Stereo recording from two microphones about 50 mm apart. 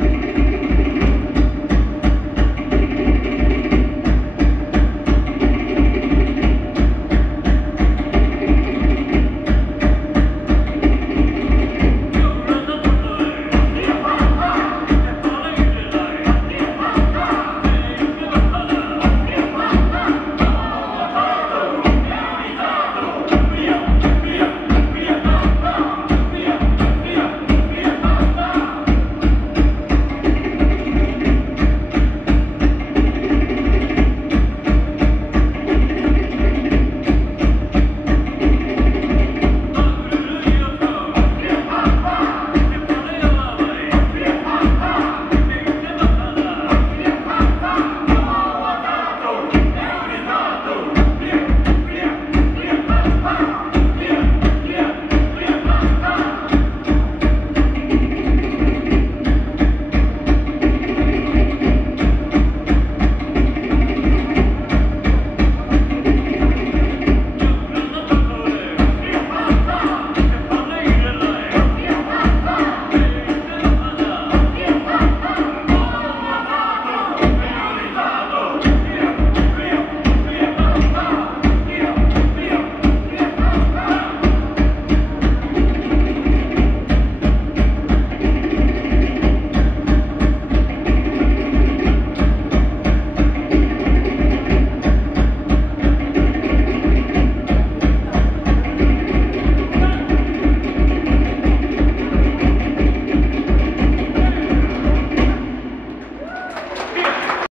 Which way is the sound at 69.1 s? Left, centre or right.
Left.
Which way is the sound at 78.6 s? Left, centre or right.
Right.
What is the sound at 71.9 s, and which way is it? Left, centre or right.
Music, left.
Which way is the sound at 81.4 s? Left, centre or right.
Left.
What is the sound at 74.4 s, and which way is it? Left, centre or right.
Music, right.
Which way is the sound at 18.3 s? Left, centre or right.
Right.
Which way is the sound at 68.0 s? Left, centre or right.
Right.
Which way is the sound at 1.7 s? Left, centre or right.
Right.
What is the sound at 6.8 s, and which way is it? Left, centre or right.
Music, left.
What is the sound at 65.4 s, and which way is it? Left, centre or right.
Music, left.